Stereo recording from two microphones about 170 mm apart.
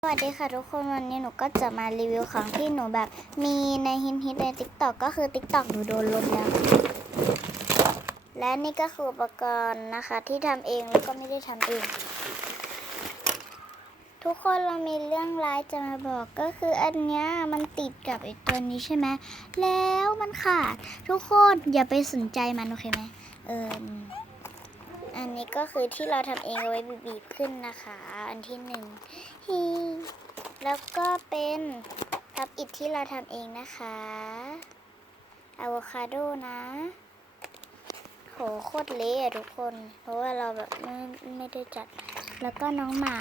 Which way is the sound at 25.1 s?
5° left (ahead or behind).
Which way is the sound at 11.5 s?
Centre (ahead or behind).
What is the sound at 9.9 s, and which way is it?
Speech, 5° right (ahead or behind).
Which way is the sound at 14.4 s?
5° left (ahead or behind).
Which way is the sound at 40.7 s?
10° right (ahead or behind).